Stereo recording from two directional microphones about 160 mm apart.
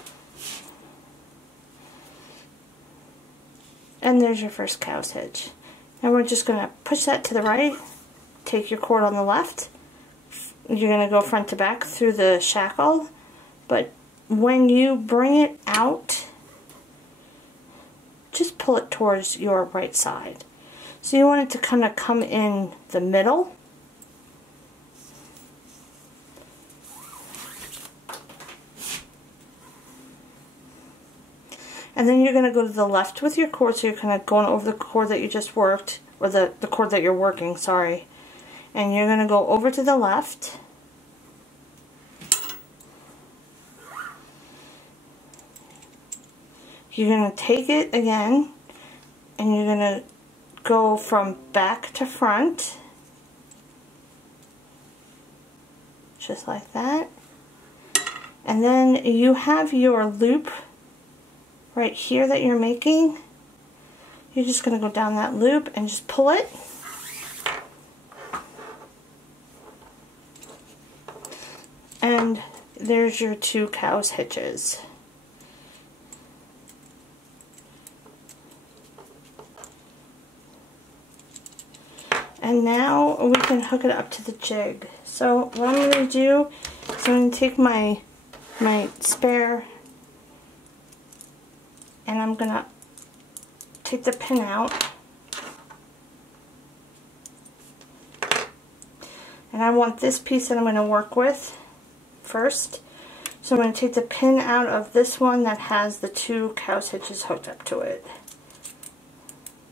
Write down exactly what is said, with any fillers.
And there's your first cow's hitch. Now we're just going to push that to the right, take your cord on the left. You're going to go front to back through the shackle, but when you bring it out, just pull it towards your right side. So you want it to kind of come in the middle. And then you're going to go to the left with your cord, so you're kind of going over the cord that you just worked, or the, the cord that you're working, sorry. And you're going to go over to the left. You're going to take it again, and you're going to go from back to front, just like that. And then you have your loop right here that you're making. You're just going to go down that loop and just pull it. And there's your two cow's hitches. And now we can hook it up to the jig. So what I'm going to do is I'm going to take my, my spare, and I'm going to take the pin out. And I want this piece that I'm going to work with first. So I'm going to take the pin out of this one that has the two cow's hitches hooked up to it.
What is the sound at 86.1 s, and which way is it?
Speech, 15° left (ahead or behind).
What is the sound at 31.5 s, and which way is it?
Speech, 20° left (ahead or behind).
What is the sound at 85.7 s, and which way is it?
Speech, 5° right (ahead or behind).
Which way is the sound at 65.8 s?
15° left (ahead or behind).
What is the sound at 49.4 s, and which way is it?
Speech, 15° left (ahead or behind).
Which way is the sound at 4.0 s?
15° left (ahead or behind).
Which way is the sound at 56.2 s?
15° left (ahead or behind).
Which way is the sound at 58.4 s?
15° left (ahead or behind).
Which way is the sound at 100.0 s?
15° left (ahead or behind).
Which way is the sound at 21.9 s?
15° left (ahead or behind).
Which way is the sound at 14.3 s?
15° left (ahead or behind).